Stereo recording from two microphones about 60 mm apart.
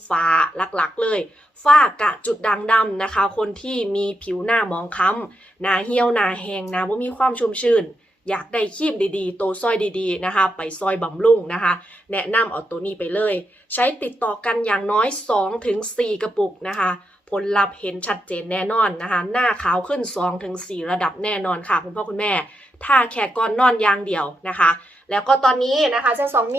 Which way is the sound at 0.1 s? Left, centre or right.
Centre.